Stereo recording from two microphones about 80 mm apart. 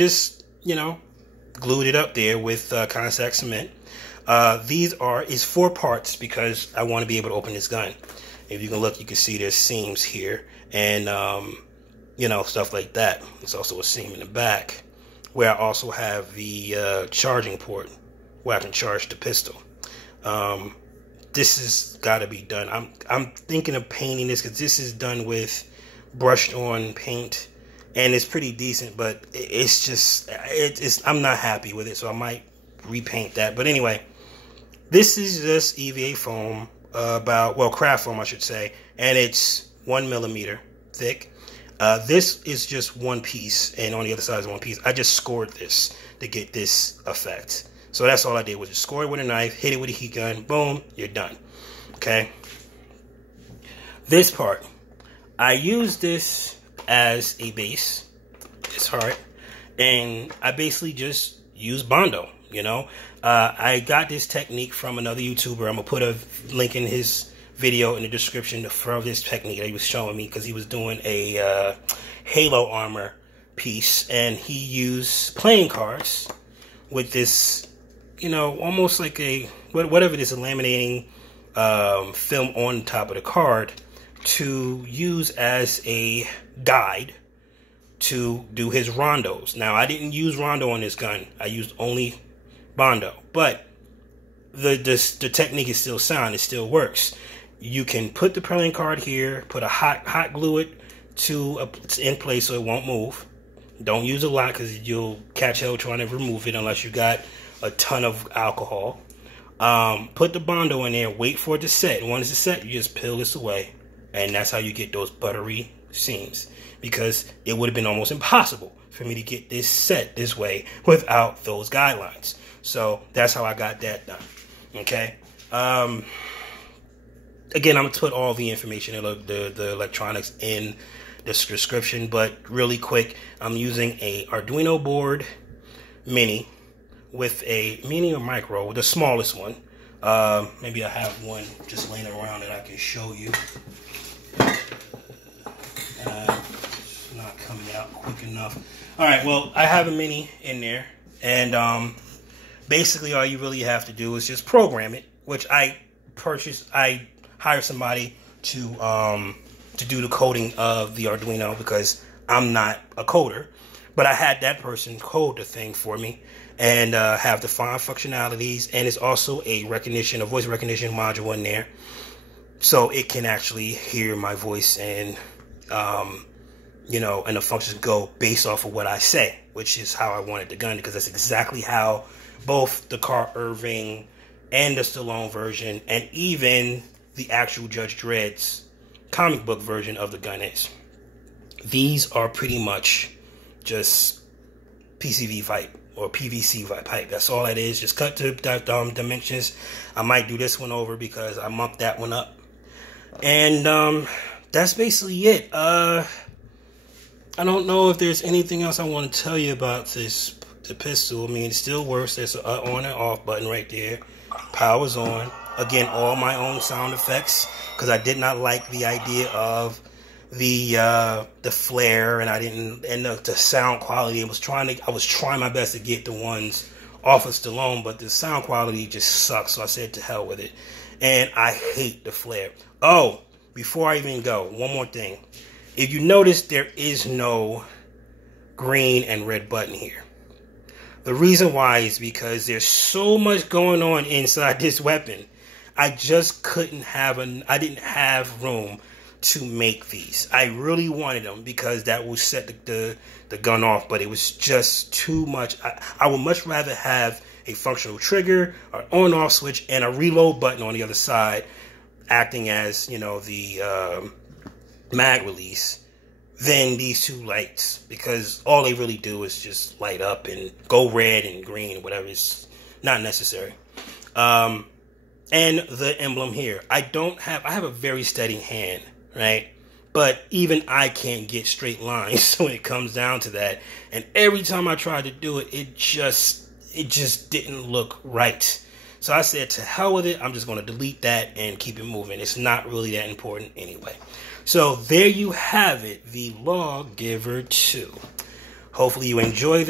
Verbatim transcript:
just, you know, glued it up there with uh, contact cement. Uh, these are is four parts because I want to be able to open this gun. If you can look, you can see there's seams here and, um, you know, stuff like that. There's also a seam in the back where I also have the uh, charging port where I can charge the pistol. Um, this has got to be done. I'm I'm thinking of painting this because this is done with brushed on paint and it's pretty decent, but it's just it, it's I'm not happy with it, so I might repaint that. But anyway, this is just E V A foam, uh, about well craft foam I should say, and it's one millimeter thick. Uh, this is just one piece, and on the other side is one piece. I just scored this to get this effect. So that's all I did was just score it with a knife, hit it with a heat gun, boom, you're done. Okay. This part, I use this as a base. It's hard, and I basically just use Bondo. You know, uh, I got this technique from another YouTuber. I'm gonna put a link in his video in the description for this technique that he was showing me because he was doing a uh, Halo armor piece, and he used playing cards with this, you know, almost like a whatever it is, a laminating um, film on top of the card to use as a guide to do his rondos. Now, I didn't use rondo on this gun. I used only Bondo, but the, the the technique is still sound. It still works. You can put the playing card here, put a hot hot glue it to a, it's in place so it won't move. Don't use a lot because you'll catch hell trying to remove it unless you got a ton of alcohol. Um, put the Bondo in there, wait for it to set. And once it's set, you just peel this away, and that's how you get those buttery seams. Because it would have been almost impossible for me to get this set this way without those guidelines. So that's how I got that done. Okay. Um, again, I'm gonna put all the information, the, the the electronics in the description. But really quick, I'm using a Arduino board mini with a mini or micro, the smallest one. Uh, maybe I have one just laying around that I can show you. Uh, it's not coming out quick enough. All right, well, I have a mini in there, and um, basically all you really have to do is just program it, which I purchased. I hired somebody to um, to do the coding of the Arduino because I'm not a coder, but I had that person code the thing for me and uh, have the fine functionalities, and it's also a recognition, a voice recognition module in there, so it can actually hear my voice and um, you know, and the functions go based off of what I say, which is how I wanted the gun, because that's exactly how both the Carl Irving and the Stallone version and even the actual Judge Dredd's comic book version of the gun is. These are pretty much just P C V pipe or P V C pipe. That's all it is. Just cut to um, dimensions. I might do this one over because I mucked that one up. And um, that's basically it. Uh, I don't know if there's anything else I want to tell you about this the pistol. I mean, it still works. There's an on and off button right there. Power's on. Again, all my own sound effects, because I did not like the idea of the uh, the flare, and I didn't, and the, the sound quality. I was trying to, I was trying my best to get the ones off of Stallone, but the sound quality just sucks. So I said to hell with it, and I hate the flare. Oh, before I even go, one more thing. If you notice, there is no green and red button here. The reason why is because there's so much going on inside this weapon. I just couldn't have an, I didn't have room to make these. I really wanted them because that will set the, the, the gun off, but it was just too much. I, I would much rather have a functional trigger, an on-off switch, and a reload button on the other side, acting as, you know, the um, mag release, than these two lights, because all they really do is just light up and go red and green, whatever. Is not necessary. Um, and the emblem here, I don't have, I have a very steady hand, right? But even I can't get straight lines when it comes down to that. And every time I tried to do it, it just, it just didn't look right. So I said, to hell with it. I'm just going to delete that and keep it moving. It's not really that important anyway. So there you have it, the Lawgiver two. Hopefully you enjoy this.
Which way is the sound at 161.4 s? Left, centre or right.
Centre.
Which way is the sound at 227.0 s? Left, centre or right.
Centre.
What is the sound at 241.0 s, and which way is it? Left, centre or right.
Speech, left.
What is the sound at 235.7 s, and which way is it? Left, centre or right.
Speech, left.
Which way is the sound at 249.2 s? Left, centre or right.
Left.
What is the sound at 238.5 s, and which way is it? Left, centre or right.
Speech, left.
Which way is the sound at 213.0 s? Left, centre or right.
Left.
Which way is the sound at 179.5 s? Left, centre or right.
Left.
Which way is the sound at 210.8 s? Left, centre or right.
Left.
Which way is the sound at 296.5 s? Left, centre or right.
Left.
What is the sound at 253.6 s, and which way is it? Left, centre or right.
A man's voice, left.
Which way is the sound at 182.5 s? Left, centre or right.
Centre.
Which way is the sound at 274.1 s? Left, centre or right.
Centre.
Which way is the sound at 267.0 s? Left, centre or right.
Left.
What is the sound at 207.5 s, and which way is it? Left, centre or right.
Speech, left.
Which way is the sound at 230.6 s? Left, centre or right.
Left.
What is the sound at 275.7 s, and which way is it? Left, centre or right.
Speech, left.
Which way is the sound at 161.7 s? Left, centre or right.
Left.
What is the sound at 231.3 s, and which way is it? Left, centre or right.
Speech, left.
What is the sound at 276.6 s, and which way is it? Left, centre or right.
Speech, centre.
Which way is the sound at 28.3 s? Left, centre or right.
Left.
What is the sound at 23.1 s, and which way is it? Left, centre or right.
Speech, centre.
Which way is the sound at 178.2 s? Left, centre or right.
Left.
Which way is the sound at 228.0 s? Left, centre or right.
Left.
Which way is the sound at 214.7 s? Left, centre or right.
Left.